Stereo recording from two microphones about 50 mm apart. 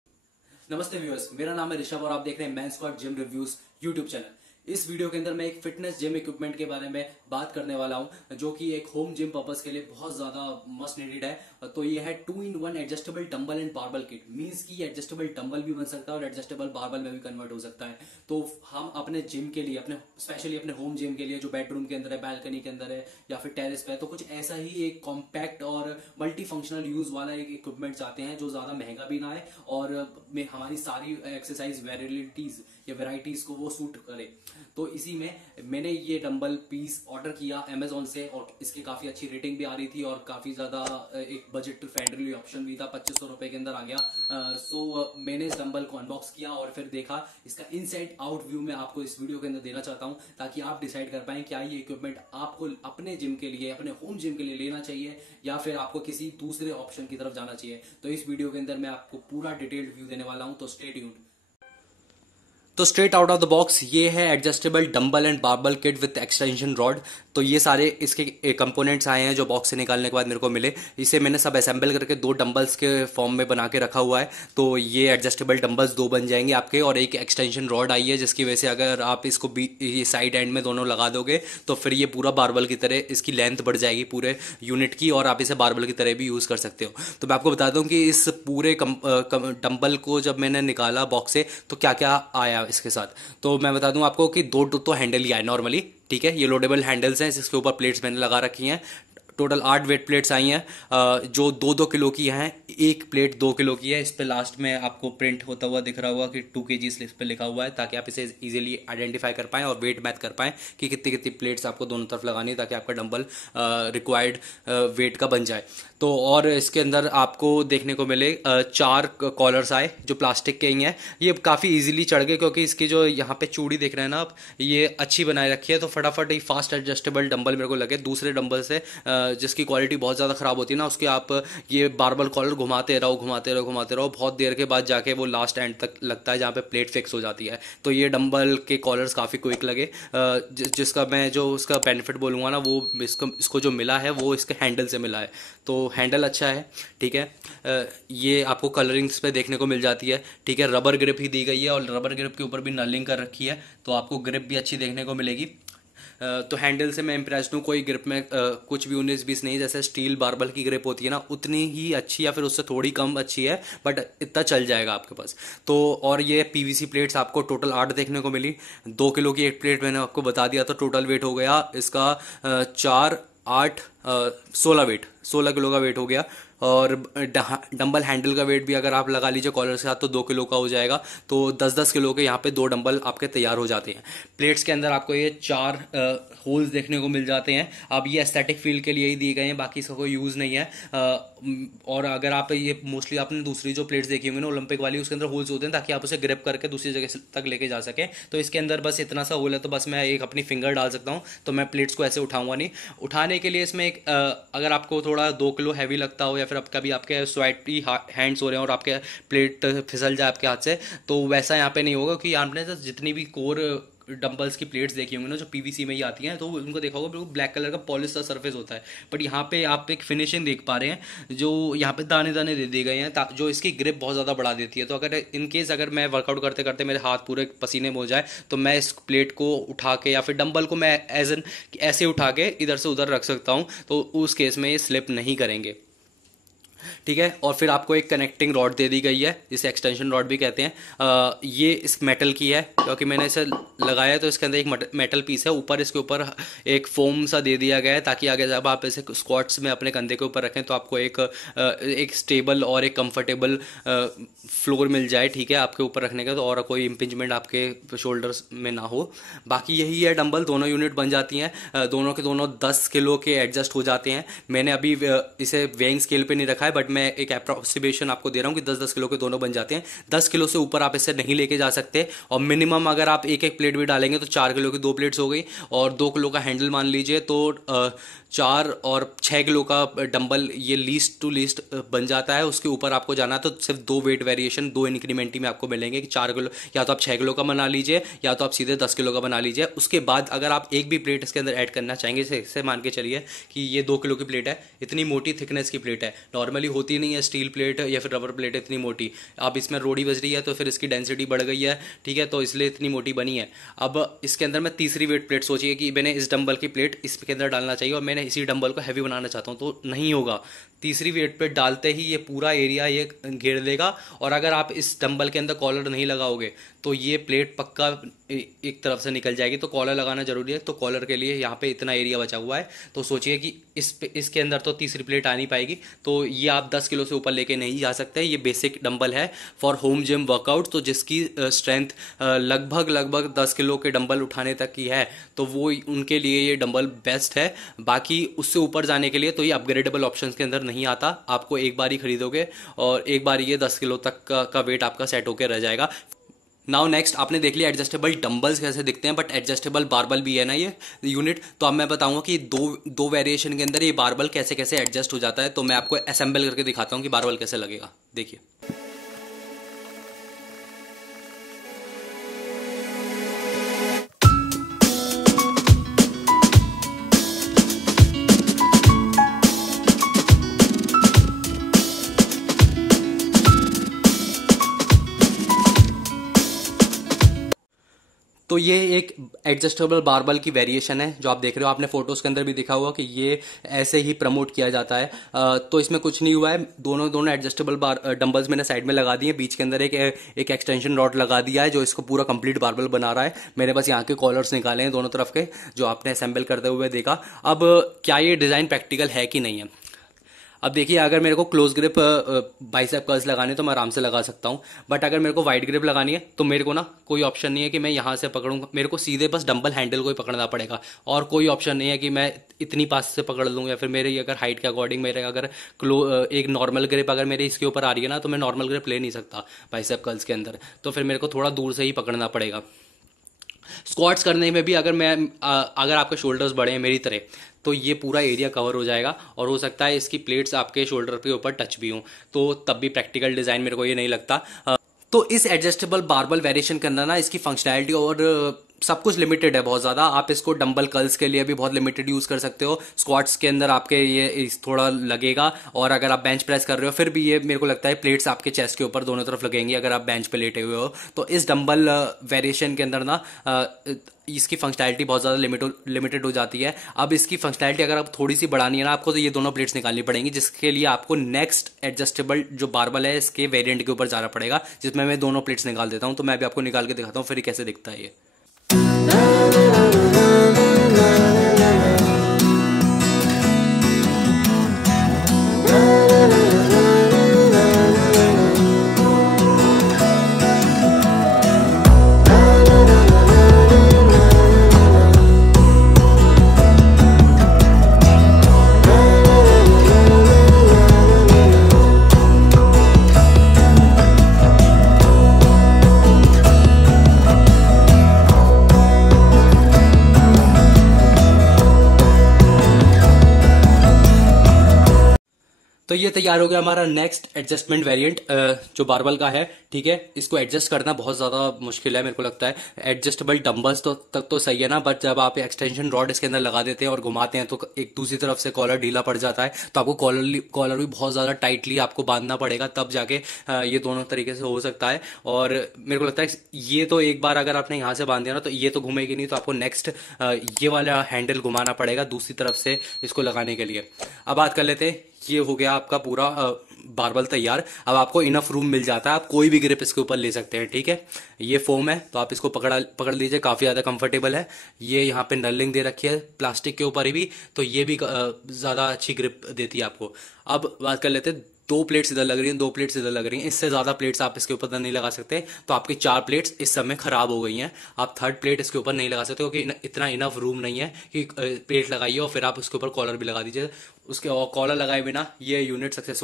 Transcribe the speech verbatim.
नमस्ते व्यूअर्स, मेरा नाम है ऋषभ और आप देख रहे हैं man squad gym reviews YouTube channel. इस वीडियो के अंदर मैं एक फिटनेस जिम इक्विपमेंट के बारे में बात करने वाला हूं, जो कि एक होम जिम पर्पस के लिए बहुत ज्यादा मस्ट नीडेड है। तो ये है to in one adjustable dumbbell and barbell kit. Means की एडजस्टेबल डंबल भी बन सकता है और एडजस्टेबल बारबल में भी कन्वर्ट हो सकता है। तो हम अपने जिम के लिए, अपने स्पेशली अपने होम जिम के लिए जो बेडरूम के अंदर है, बैल्कनी के अंदर है या फिर टेरेस पे है, तो कुछ ऐसा ही एक कॉम्पैक्ट और मल्टी फंक्शनल यूज वाला एक इक्विपमेंट चाहते हैं जो ज्यादा महंगा भी ना है और हमारी सारी एक्सरसाइज वेरिएलिटीज या वेराइटीज को वो सूट करे। तो इसी में मैंने ये डंबल पीस ऑर्डर किया अमेजोन से और इसकी काफी अच्छी रेटिंग भी आ रही थी और काफी ज्यादा एक बजट फ्रेंडली ऑप्शन भी था, पच्चीस सौ रुपए के अंदर आ गया। सो मैंने इस डंबल को अनबॉक्स किया और फिर देखा। इसका इनसाइड आउट व्यू मैं आपको इस वीडियो के अंदर देना चाहता हूं ताकि आप डिसाइड कर पाएं क्या ये इक्विपमेंट आपको अपने जिम के लिए, अपने होम जिम के लिए लेना चाहिए या फिर आपको किसी दूसरे ऑप्शन की तरफ जाना चाहिए। तो इस वीडियो के अंदर मैं आपको पूरा डिटेल्ड व्यू देने वाला हूं, तो स्टे ट्यून्ड। तो straight out of the box ये है adjustable dumbbell and barbell kit with extension rod. तो ये सारे इसके कंपोनेंट्स आए हैं जो बॉक्स से निकालने के बाद मेरे को मिले। इसे मैंने सब असेंबल करके दो डंबल्स के फॉर्म में बना के रखा हुआ है। तो ये एडजस्टेबल डंबल्स दो बन जाएंगे आपके और एक एक्सटेंशन रॉड आई है जिसकी वजह से अगर आप इसको भी ये साइड एंड में दोनों लगा दोगे तो फिर ये पूरा बारबल की तरह इसकी लेंथ बढ़ जाएगी पूरे यूनिट की और आप इसे बारबल की तरह भी यूज कर सकते हो। तो मैं आपको बता दूं कि इस पूरे डंबल को जब मैंने निकाला बॉक्स से तो क्या क्या आया इसके साथ। तो मैं बता दूं आपको कि दो तो हैंडल ही आए नॉर्मली, ठीक है। ये लोडेबल हैंडल्स हैं जिसके ऊपर प्लेट्स मैंने लगा रखी हैं। टोटल आठ वेट प्लेट्स आई हैं जो दो दो किलो की हैं। एक प्लेट दो किलो की है। इस पे लास्ट में आपको प्रिंट होता हुआ दिख रहा होगा कि टू के जी इस पे लिखा हुआ है ताकि आप इसे इजीली आइडेंटिफाई कर पाएं और वेट मैथ कर पाएं कि कितनी कितनी प्लेट्स आपको दोनों तरफ लगानी है ताकि आपका डंबल रिक्वायर्ड वेट का बन जाए। तो और इसके अंदर आपको देखने को मिले चार कॉलर्स आए जो प्लास्टिक के ही हैं। ये काफ़ी इजीली चढ़ गए क्योंकि इसकी जो यहाँ पे चूड़ी देख रहे हैं ना आप, ये अच्छी बनाए रखी है। तो फटाफट ही फास्ट एडजस्टेबल डंबल मेरे को लगे। दूसरे डंबल से जिसकी क्वालिटी बहुत ज़्यादा ख़राब होती है ना, उसके आप ये बारबल कॉलर घुमाते रहो घुमाते रहो घुमाते रहो बहुत देर के बाद जाके वो लास्ट एंड तक लगता है जहाँ पे प्लेट फिक्स हो जाती है। तो ये डंबल के कॉलर्स काफ़ी क्विक लगे। जिसका मैं जो उसका बेनिफिट बोलूँगा ना, वो इसको इसको जो मिला है वो इसके हैंडल से मिला है। तो हैंडल अच्छा है, ठीक है। ये आपको कलरिंग्स पे देखने को मिल जाती है, ठीक है। रबर ग्रिप ही दी गई है और रबर ग्रिप के ऊपर भी नलिंग कर रखी है तो आपको ग्रिप भी अच्छी देखने को मिलेगी। तो हैंडल से मैं इम्प्रेस्ड हूँ। कोई ग्रिप में आ, कुछ भी उन्नीस बीस नहीं, जैसे स्टील बारबल की ग्रिप होती है ना उतनी ही अच्छी या फिर उससे थोड़ी कम अच्छी है, बट इतना चल जाएगा आपके पास। तो और ये पीवीसी प्लेट्स आपको टोटल आठ देखने को मिली। दो किलो की एक प्लेट मैंने आपको बता दिया था। टोटल वेट हो गया इसका आ, चार आठ सोलह वेट सोलह किलो का वेट हो गया। और डंबल हैंडल का वेट भी अगर आप लगा लीजिए कॉलर के साथ तो दो किलो का हो जाएगा। तो दस दस किलो के यहाँ पे दो डंबल आपके तैयार हो जाते हैं। प्लेट्स के अंदर आपको ये चार होल्स देखने को मिल जाते हैं। अब ये एस्थेटिक फील के लिए ही दिए गए हैं, बाकी इसका कोई यूज़ नहीं है। आ, और अगर आप ये मोस्टली आपने दूसरी जो प्लेट्स देखी होंगी ना ओलंपिक वाली, उसके अंदर होल्स होते हैं ताकि आप उसे ग्रिप करके दूसरी जगह तक लेके जा सकें। तो इसके अंदर बस इतना सा होल है तो बस मैं एक अपनी फिंगर डाल सकता हूँ। तो मैं प्लेट्स को ऐसे उठाऊंगा नहीं। उठाने के लिए इसमें एक अगर आपको थोड़ा दो किलो हैवी लगता हो या फिर कभी आपके स्वेटी हैंड्स हो रहे हैं और आपके प्लेट फिसल जाए आपके हाथ से, तो वैसा यहाँ पे नहीं होगा क्योंकि आपने जितनी भी कोर डंबल्स की प्लेट्स देखी होंगी ना जो पीवीसी में ही आती हैं, तो उनको देखा होगा बिल्कुल ब्लैक कलर का पॉलिश सा सरफेस होता है। बट यहाँ पे आप एक फिनिशिंग देख पा रहे हैं जो यहाँ पे दाने दाने दे दिए गए हैं जो इसकी ग्रिप बहुत ज़्यादा बढ़ा देती है। तो अगर इन केस अगर मैं वर्कआउट करते करते मेरे हाथ पूरे पसीने में हो जाए तो मैं इस प्लेट को उठा के या फिर डंबल को मैं एज एन ऐसे उठा के इधर से उधर रख सकता हूँ, तो उस केस में ये स्लिप नहीं करेंगे, ठीक है। और फिर आपको एक कनेक्टिंग रॉड दे दी गई है, जिसे एक्सटेंशन रॉड भी कहते हैं। आ, ये इस मेटल की है क्योंकि मैंने इसे लगाया तो इसके अंदर एक मेटल पीस है। ऊपर इसके ऊपर एक फोम सा दे दिया गया है ताकि आगे जब आप इसे स्क्वाट्स में अपने कंधे के ऊपर रखें तो आपको एक एक स्टेबल और एक कंफर्टेबल फ्लोर मिल जाए, ठीक है, आपके ऊपर रखने का। तो और कोई इम्पिंजमेंट आपके शोल्डर्स में ना हो। बाकी यही है डंबल, दोनों यूनिट बन जाती हैं। दोनों के दोनों दस किलो के एडजस्ट हो जाते हैं। मैंने अभी इसे वेइंग स्केल पे नहीं रखा है बट मैं एक अप्रोक्सीमेशन आपको दे रहा हूं कि दस दस किलो के दोनों बन जाते हैं। दस किलो से ऊपर आप इसे नहीं लेके जा सकते और मिनिमम अगर आप एक एक प्लेट भी डालेंगे तो चार किलो की दो प्लेट्स हो गई और दो किलो का हैंडल मान लीजिए तो चार और छः किलो का डंबल ये लीस्ट टू लीस्ट बन जाता है। उसके ऊपर आपको जाना है तो सिर्फ दो वेट वेरिएशन दो इंक्रीमेंट में आपको मिलेंगे कि चार किलो या तो आप छः किलो का बना लीजिए या तो आप सीधे दस किलो का बना लीजिए। उसके बाद अगर आप एक भी प्लेट इसके अंदर ऐड करना चाहेंगे, जैसे मान के चलिए कि ये दो किलो की प्लेट है, इतनी मोटी थिकनेस की प्लेट है, नॉर्मली होती नहीं है स्टील प्लेट या फिर रबर प्लेट इतनी मोटी। अब इसमें रोड़ी बज रही है तो फिर इसकी डेंसिटी बढ़ गई है, ठीक है, तो इसलिए इतनी मोटी बनी है। अब इसके अंदर मैं तीसरी वेट प्लेट सोचिए कि मैंने इस डंबल की प्लेट इसके अंदर डालना चाहिए और मैंने इसी डंबल को हैवी बनाना चाहता हूँ, तो नहीं होगा। तीसरी वेट प्लेट डालते ही ये पूरा एरिया ये घेर देगा, और अगर आप इस डंबल के अंदर कॉलर नहीं लगाओगे तो ये प्लेट पक्का एक तरफ से निकल जाएगी। तो कॉलर लगाना जरूरी है, तो कॉलर के लिए यहाँ पे इतना एरिया बचा हुआ है। तो सोचिए कि इस पे इसके अंदर तो तीसरी प्लेट आ नहीं पाएगी, तो ये आप दस किलो से ऊपर लेके नहीं जा सकते। ये बेसिक डंबल है फॉर होम जिम वर्कआउट, तो जिसकी स्ट्रेंथ लगभग लगभग दस किलो के डंबल उठाने तक की है, तो वो उनके लिए ये डंबल बेस्ट है। बाकी उससे ऊपर जाने के लिए तो ये अपग्रेडेबल ऑप्शन के अंदर नहीं आता, आपको एक बार ही खरीदोगे और एक बार ये दस किलो तक का, का वेट आपका सेट होकर रह जाएगा। नाउ नेक्स्ट आपने देख लिया एडजस्टेबल डंबल्स कैसे दिखते हैं, बट एडजस्टेबल बारबल भी है ना ये यूनिट। तो अब मैं बताऊंगा कि दो दो वेरिएशन के अंदर ये बारबल कैसे कैसे एडजस्ट हो जाता है। तो मैं आपको असेंबल करके दिखाता हूँ कि बारबल कैसे लगेगा, देखिए। तो ये एक एडजस्टेबल बारबल की वेरिएशन है जो आप देख रहे हो, आपने फोटोज के अंदर भी दिखा हुआ कि ये ऐसे ही प्रमोट किया जाता है। तो इसमें कुछ नहीं हुआ है, दोनों दोनों एडजस्टेबल बार डंबल्स मैंने साइड में लगा दिए, बीच के अंदर एक एक एक्सटेंशन रॉड लगा दिया है जो इसको पूरा कंप्लीट बारबल बना रहा है। मैंने बस यहाँ के कॉलर्स निकाले हैं दोनों तरफ के, जो आपने असेंबल करते हुए देखा। अब क्या ये डिजाइन प्रैक्टिकल है कि नहीं है, अब देखिए, अगर मेरे को क्लोज ग्रिप बाइसेप कर्ल्स लगाने तो मैं आराम से लगा सकता हूँ, बट अगर मेरे को वाइड ग्रिप लगानी है तो मेरे को ना कोई ऑप्शन नहीं है कि मैं यहाँ से पकड़ूंगा, मेरे को सीधे बस डंबल हैंडल को ही पकड़ना पड़ेगा, और कोई ऑप्शन नहीं है कि मैं इतनी पास से पकड़ लूँ या फिर मेरे अगर हाइट के अकॉर्डिंग मेरे अगर क्लो एक नॉर्मल ग्रिप अगर मेरे इसके ऊपर आ रही है ना, तो मैं नॉर्मल ग्रिप ले नहीं सकता बाइसेप कर्ल्स के अंदर, तो फिर मेरे को थोड़ा दूर से ही पकड़ना पड़ेगा। स्क्वाट्स करने में भी अगर मैं आ, अगर आपके शोल्डर्स बड़े हैं मेरी तरह, तो ये पूरा एरिया कवर हो जाएगा और हो सकता है इसकी प्लेट्स आपके शोल्डर के ऊपर टच भी हों, तो तब भी प्रैक्टिकल डिजाइन मेरे को ये नहीं लगता। तो इस एडजस्टेबल बारबल वेरिएशन के अंदर ना इसकी फंक्शनैलिटी और सब कुछ लिमिटेड है बहुत ज़्यादा। आप इसको डंबल कर्ल्स के लिए भी बहुत लिमिटेड यूज़ कर सकते हो, स्क्वाट्स के अंदर आपके ये थोड़ा लगेगा, और अगर आप बेंच प्रेस कर रहे हो फिर भी ये मेरे को लगता है प्लेट्स आपके चेस्ट के ऊपर दोनों तरफ लगेंगी अगर आप बेंच पे लेटे हुए हो। तो इस डंबल वेरिएशन के अंदर ना इसकी फंक्शनैलिटी बहुत ज़्यादा लिमिटेड लिमिटेड हो जाती है। अब इसकी फंक्शनैलिटी अगर आप थोड़ी सी बढ़ानी है ना आपको, तो ये दोनों प्लेट्स निकालनी पड़ेंगी, जिसके लिए आपको नेक्स्ट एडजस्टेबल जो बारबल है इसके वेरिएंट के ऊपर जाना पड़ेगा, जिसमें मैं दोनों प्लेट्स निकाल देता हूँ। तो मैं भी आपको निकाल के दिखाता हूँ फिर कैसे दिखता है ये। तो ये तैयार हो गया हमारा नेक्स्ट एडजस्टमेंट वेरिएंट जो बारबल का है, ठीक है। इसको एडजस्ट करना बहुत ज्यादा मुश्किल है मेरे को लगता है। एडजस्टेबल डंबल्स तो तक तो सही है ना, बट जब आप एक्सटेंशन रॉड इसके अंदर लगा देते हैं और घुमाते हैं तो एक दूसरी तरफ से कॉलर ढीला पड़ जाता है, तो आपको कॉलर कॉलर भी बहुत ज्यादा टाइटली आपको बांधना पड़ेगा, तब जाके ये दोनों तरीके से हो सकता है। और मेरे को लगता है ये तो एक बार अगर आपने यहाँ से बांध दिया ना तो ये तो घूमेगी नहीं, तो आपको नेक्स्ट ये वाला हैंडल घुमाना पड़ेगा दूसरी तरफ से इसको लगाने के लिए। अब बात कर लेते हैं, ये हो गया आपका पूरा बारबल तैयार। अब आपको इनफ रूम मिल जाता है, आप कोई भी ग्रिप इसके ऊपर ले सकते हैं, ठीक है। ये फोम है तो आप इसको पकड़ा पकड़ लीजिए, काफी ज्यादा कंफर्टेबल है। ये यहाँ पे नलिंग दे रखी है प्लास्टिक के ऊपर ही भी, तो ये भी ज्यादा अच्छी ग्रिप देती है आपको। अब बात कर लेते हैं, दो प्लेट्स इधर लग रही हैं, दो प्लेट्स इधर लग रही हैं, इससे ज्यादा प्लेट्स आप इसके ऊपर नहीं लगा सकते, तो आपकी चार प्लेट्स इस समय खराब हो गई हैं। आप थर्ड प्लेट इसके ऊपर नहीं लगा सकते क्योंकि इतना इनफ रूम नहीं है कि प्लेट लगाइए और फिर आप उसके ऊपर कॉलर भी लगा दीजिए। उसके और कॉलर लगाए बिना ये यूनिट सक्सेसफुल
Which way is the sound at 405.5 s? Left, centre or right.
Right.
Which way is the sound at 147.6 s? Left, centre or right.
Right.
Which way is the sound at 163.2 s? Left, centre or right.
Right.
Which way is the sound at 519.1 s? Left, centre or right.
Right.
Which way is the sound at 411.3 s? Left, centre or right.
Right.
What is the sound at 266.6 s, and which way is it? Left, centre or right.
A man's voice, right.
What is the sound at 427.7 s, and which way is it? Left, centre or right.
Speech, right.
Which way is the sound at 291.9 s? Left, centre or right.
Right.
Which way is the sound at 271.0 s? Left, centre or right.
Right.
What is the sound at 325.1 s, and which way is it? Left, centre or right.
Speech, right.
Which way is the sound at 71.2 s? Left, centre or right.
Right.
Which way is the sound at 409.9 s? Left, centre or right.
Centre.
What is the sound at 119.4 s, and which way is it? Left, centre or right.
Speech, right.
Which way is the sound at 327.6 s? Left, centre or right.
Centre.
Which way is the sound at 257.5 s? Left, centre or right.
Right.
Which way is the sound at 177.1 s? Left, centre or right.
Right.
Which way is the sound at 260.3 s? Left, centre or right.
Right.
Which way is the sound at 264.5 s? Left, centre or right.
Right.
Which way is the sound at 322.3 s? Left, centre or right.
Right.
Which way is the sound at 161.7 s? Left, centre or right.
Right.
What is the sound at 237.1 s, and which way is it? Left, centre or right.
Speech, right.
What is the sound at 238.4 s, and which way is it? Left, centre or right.
Speech, right.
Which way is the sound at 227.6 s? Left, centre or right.
Right.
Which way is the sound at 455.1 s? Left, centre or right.
Right.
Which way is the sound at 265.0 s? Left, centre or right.
Right.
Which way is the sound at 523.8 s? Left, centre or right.
Right.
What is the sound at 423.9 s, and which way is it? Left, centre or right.
Speech, right.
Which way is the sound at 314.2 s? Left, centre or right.
Centre.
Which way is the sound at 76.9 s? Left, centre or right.
Right.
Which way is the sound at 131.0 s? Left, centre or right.
Right.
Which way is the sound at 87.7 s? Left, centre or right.
Right.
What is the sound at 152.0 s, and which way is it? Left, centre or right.
A man's voice, right.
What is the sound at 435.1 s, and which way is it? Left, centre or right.
Speech, right.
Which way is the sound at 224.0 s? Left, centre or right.
Right.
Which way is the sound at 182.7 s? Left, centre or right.
Right.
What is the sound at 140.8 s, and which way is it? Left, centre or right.
Speech, right.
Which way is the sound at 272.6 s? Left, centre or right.
Right.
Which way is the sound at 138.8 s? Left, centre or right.
Right.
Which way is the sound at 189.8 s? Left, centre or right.
Right.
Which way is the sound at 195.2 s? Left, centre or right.
Right.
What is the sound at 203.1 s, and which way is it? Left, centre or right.
Speech, right.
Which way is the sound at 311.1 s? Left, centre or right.
Centre.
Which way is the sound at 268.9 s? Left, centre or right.
Right.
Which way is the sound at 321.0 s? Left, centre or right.
Right.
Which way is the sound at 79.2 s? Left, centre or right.
Right.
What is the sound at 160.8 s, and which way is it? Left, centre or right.
Speech, right.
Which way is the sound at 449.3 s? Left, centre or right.
Right.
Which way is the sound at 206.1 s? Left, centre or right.
Right.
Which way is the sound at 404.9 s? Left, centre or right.
Right.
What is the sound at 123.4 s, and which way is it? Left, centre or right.
Speech, right.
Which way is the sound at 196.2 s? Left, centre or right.
Right.